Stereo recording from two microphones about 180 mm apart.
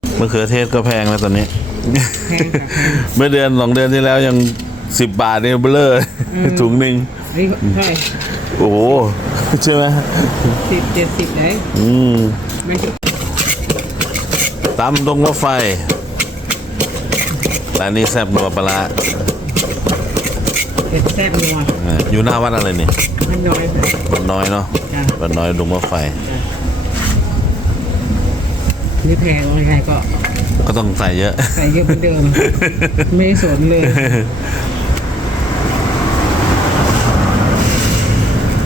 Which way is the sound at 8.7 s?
15° right (ahead or behind).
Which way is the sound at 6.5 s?
15° right (ahead or behind).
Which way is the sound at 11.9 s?
25° right (ahead or behind).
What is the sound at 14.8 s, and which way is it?
A man's voice, 5° right (ahead or behind).